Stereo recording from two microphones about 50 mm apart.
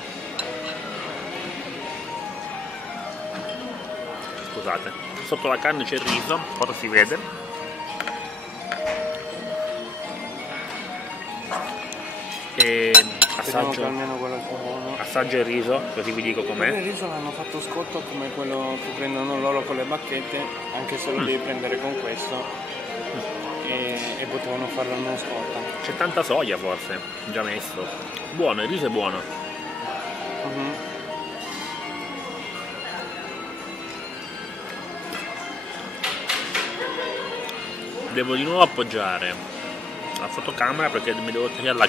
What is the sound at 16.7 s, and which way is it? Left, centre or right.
Speech, right.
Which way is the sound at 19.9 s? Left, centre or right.
Right.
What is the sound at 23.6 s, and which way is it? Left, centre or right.
Speech, right.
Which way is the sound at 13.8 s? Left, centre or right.
Right.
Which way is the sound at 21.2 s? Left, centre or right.
Right.